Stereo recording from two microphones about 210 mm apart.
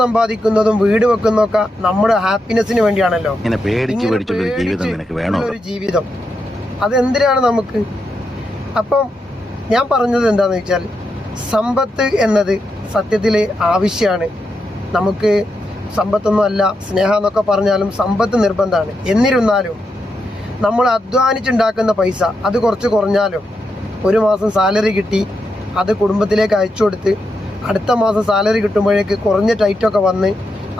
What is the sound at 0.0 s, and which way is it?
Speech, 5° right (ahead or behind).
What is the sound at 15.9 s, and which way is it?
Speech, 5° right (ahead or behind).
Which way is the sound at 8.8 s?
5° right (ahead or behind).